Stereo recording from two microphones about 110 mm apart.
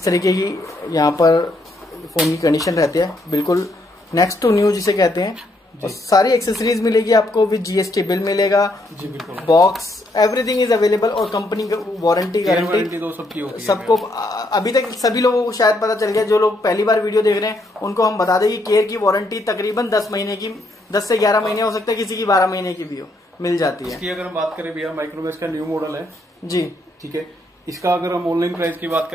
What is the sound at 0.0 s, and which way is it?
Speech, 30° left (ahead or behind).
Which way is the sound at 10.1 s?
35° left (ahead or behind).